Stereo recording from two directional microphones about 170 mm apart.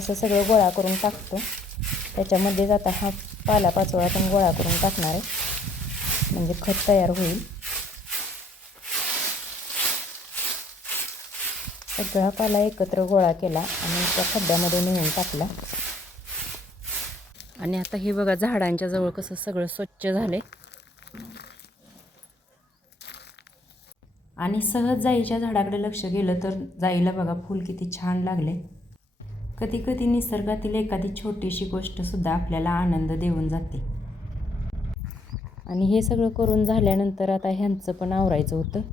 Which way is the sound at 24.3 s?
10° left (ahead or behind).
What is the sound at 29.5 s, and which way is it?
A woman's voice, 10° left (ahead or behind).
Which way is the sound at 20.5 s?
90° left.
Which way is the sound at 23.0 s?
85° left.